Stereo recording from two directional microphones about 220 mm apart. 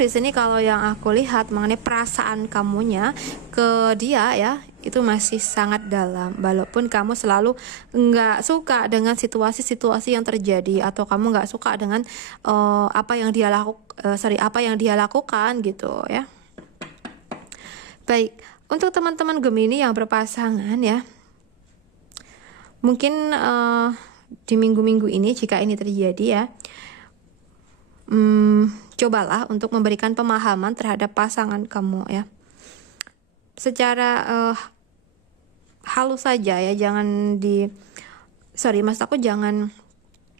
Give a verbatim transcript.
di sini kalau yang aku lihat mengenai perasaan kamunya ke dia ya, itu masih sangat dalam. Walaupun kamu selalu nggak suka dengan situasi-situasi yang terjadi, atau kamu nggak suka dengan uh, apa yang dia laku, uh, sorry apa yang dia lakukan gitu ya. Baik, untuk teman-teman Gemini yang berpasangan ya, mungkin uh, di minggu-minggu ini jika ini terjadi ya, hmm, cobalah untuk memberikan pemahaman terhadap pasangan kamu ya. Secara uh, halus saja ya, jangan di sorry mas aku jangan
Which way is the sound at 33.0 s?
50° right (ahead or behind).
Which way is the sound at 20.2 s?
55° right (ahead or behind).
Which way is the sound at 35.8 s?
55° right (ahead or behind).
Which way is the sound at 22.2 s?
50° right (ahead or behind).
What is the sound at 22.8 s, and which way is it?
Speech, 55° right (ahead or behind).